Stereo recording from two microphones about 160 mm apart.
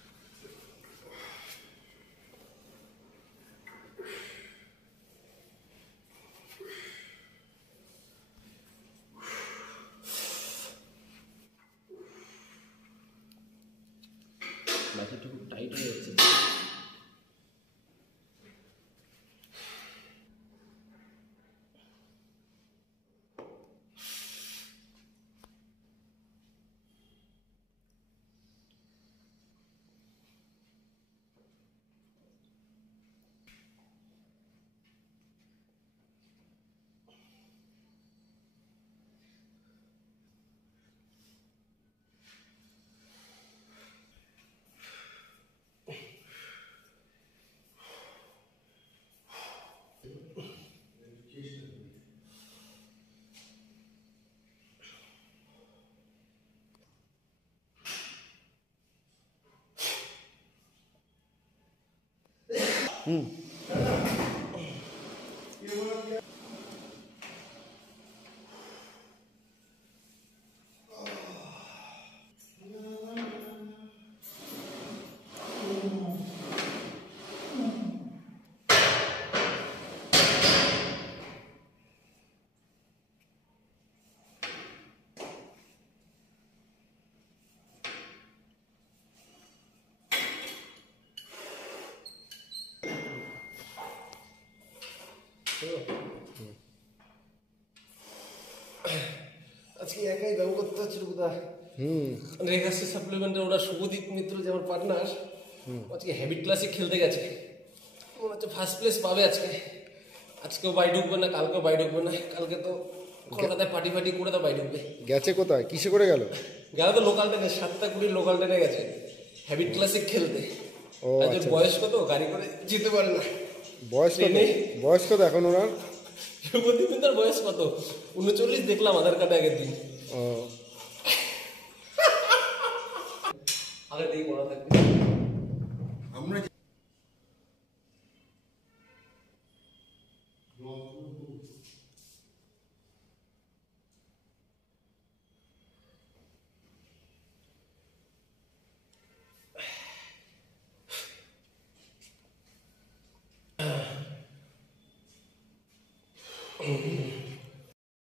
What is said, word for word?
ব্যাটারিটা খুব টাইট হয়ে যাচ্ছে। হুম আজকে একাই দাম করতে হচ্ছে বুদা। হুম রেগাসি সাপ্লিমেন্টের ওরা শুভদীপ মিত্র যে আমার পার্টনার, আজকে হ্যাবিট ক্লাসিক খেলতে গেছে, মনে হচ্ছে ফার্স্ট প্লেস পাবে আজকে। আজকেও বাই ঢুকবে না, কালকেও বাই ঢুকবে না, কালকে তো কলকাতায় পার্টি ফার্টি করে তো বাই ঢুকবে। গেছে কোথায়, কিসে করে গেল? গেল তো লোকাল ট্রেনে, সাতটা কুড়ির লোকাল ট্রেনে গেছে হ্যাবিট ক্লাসিক খেলতে। বয়স কত, গাড়ি করে যেতে পারে না। বয়স কত, বয়স কত এখন ওনার? শুভদীপ মিত্রের বয়স কত? উনচল্লিশ দেখলাম আধার কার্ডে আগের দিন। ও আগের দিন বলা থাকবে। আমরা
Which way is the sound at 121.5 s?
25° right (ahead or behind).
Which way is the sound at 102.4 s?
25° right (ahead or behind).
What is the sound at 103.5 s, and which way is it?
A man's voice, 60° right (ahead or behind).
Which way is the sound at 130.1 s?
5° right (ahead or behind).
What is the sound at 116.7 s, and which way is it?
A man's voice, 20° right (ahead or behind).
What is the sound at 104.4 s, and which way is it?
A man's voice, 25° right (ahead or behind).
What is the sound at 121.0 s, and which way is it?
A man's voice, centre (ahead or behind).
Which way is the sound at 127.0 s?
20° right (ahead or behind).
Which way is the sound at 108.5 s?
20° right (ahead or behind).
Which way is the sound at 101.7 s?
5° right (ahead or behind).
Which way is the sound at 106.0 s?
60° right (ahead or behind).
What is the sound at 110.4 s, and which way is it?
A man's voice, 25° right (ahead or behind).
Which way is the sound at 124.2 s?
10° right (ahead or behind).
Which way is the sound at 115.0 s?
5° right (ahead or behind).